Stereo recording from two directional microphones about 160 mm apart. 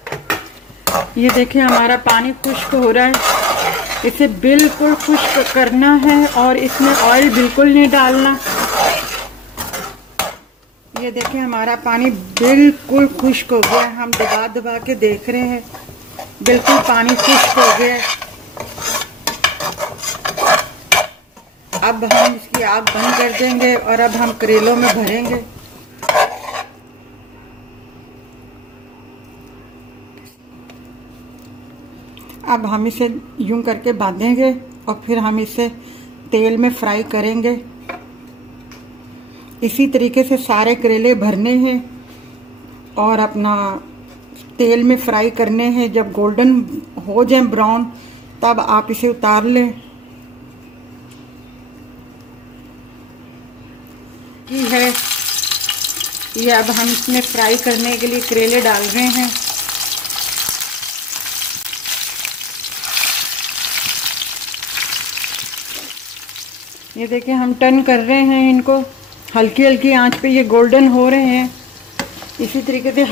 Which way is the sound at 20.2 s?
15° right (ahead or behind).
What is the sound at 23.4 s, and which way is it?
Speech, 65° right (ahead or behind).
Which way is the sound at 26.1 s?
5° left (ahead or behind).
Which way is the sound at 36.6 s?
35° right (ahead or behind).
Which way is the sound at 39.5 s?
40° right (ahead or behind).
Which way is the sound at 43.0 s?
35° right (ahead or behind).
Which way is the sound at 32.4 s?
40° right (ahead or behind).